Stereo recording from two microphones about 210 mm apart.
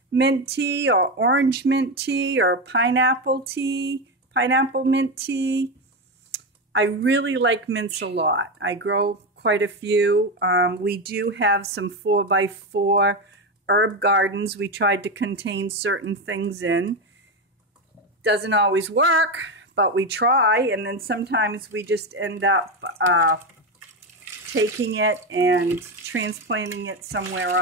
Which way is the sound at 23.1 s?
65° right (ahead or behind).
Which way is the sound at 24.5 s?
60° right (ahead or behind).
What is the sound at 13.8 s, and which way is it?
Speech, 60° right (ahead or behind).